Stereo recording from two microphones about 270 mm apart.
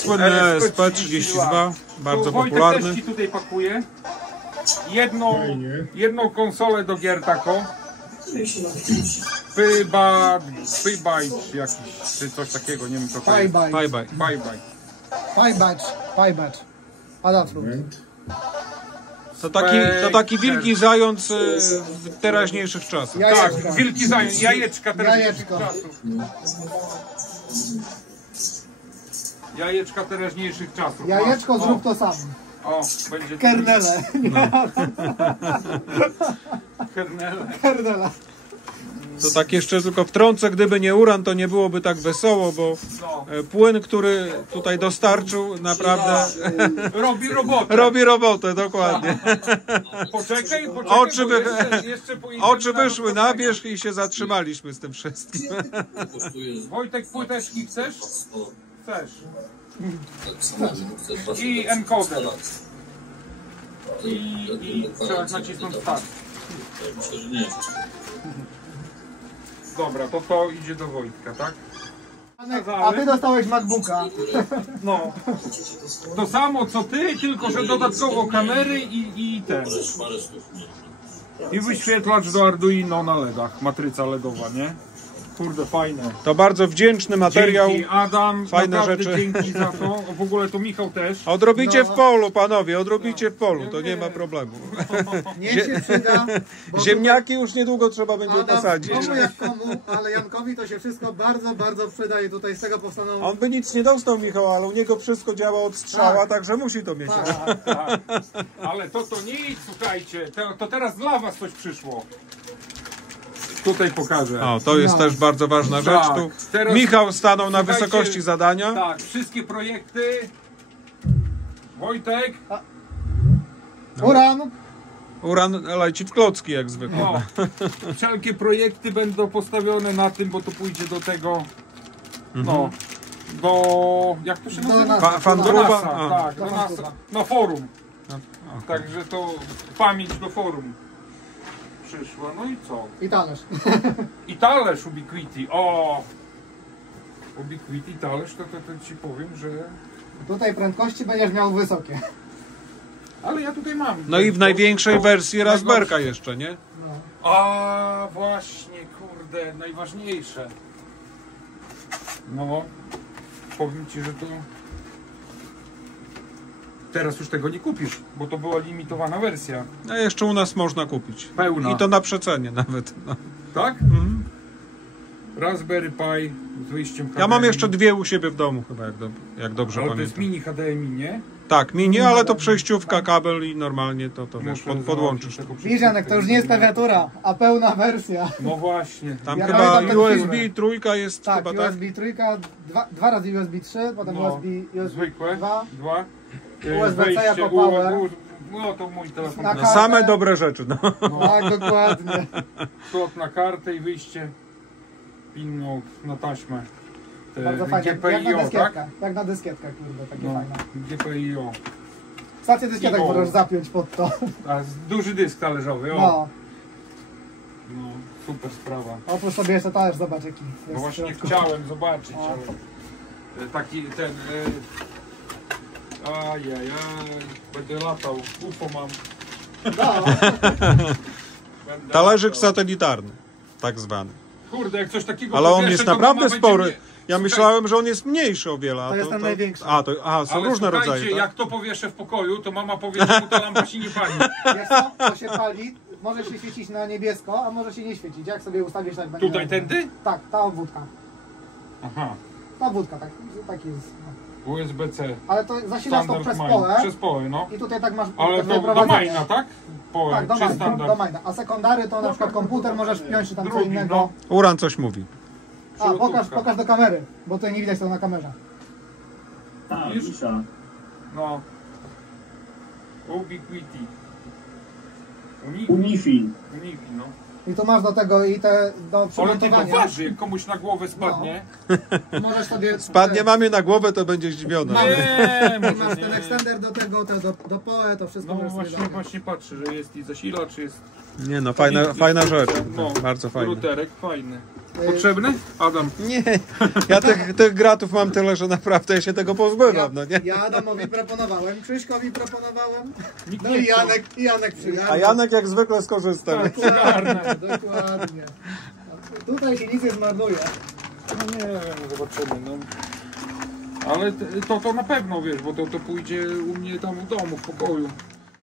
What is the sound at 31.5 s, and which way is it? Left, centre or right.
Speech, right.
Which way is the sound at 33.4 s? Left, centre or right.
Centre.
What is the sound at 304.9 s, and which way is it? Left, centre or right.
Speech, centre.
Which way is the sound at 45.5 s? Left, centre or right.
Centre.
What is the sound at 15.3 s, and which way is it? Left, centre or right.
A man's voice, right.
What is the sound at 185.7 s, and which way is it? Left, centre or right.
Speech, right.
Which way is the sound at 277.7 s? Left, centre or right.
Right.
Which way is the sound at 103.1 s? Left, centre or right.
Centre.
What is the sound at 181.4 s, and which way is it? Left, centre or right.
A man's voice, centre.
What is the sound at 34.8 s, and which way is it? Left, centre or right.
Speech, centre.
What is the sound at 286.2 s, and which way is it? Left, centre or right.
Speech, right.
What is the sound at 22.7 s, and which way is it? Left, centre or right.
Speech, centre.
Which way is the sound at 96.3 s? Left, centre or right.
Centre.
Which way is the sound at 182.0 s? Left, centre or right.
Centre.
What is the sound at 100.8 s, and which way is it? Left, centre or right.
A man's voice, right.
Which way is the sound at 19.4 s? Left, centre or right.
Centre.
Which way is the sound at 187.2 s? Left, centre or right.
Centre.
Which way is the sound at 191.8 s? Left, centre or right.
Right.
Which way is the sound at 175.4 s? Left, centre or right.
Centre.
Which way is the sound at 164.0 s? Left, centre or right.
Centre.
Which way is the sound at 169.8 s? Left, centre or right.
Centre.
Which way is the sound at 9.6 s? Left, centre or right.
Centre.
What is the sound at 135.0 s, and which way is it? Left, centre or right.
Speech, centre.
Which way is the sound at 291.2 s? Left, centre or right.
Centre.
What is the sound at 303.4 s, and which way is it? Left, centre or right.
Speech, right.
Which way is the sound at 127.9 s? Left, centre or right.
Right.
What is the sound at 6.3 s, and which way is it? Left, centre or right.
A man's voice, centre.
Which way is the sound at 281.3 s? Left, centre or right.
Centre.